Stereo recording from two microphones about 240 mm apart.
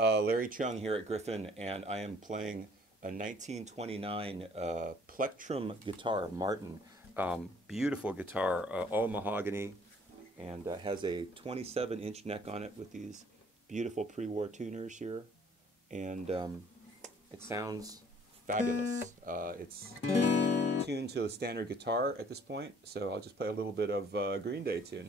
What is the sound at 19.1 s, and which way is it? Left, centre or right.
Speech, right.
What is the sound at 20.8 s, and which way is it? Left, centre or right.
Speech, right.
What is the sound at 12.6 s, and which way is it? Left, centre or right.
Speech, right.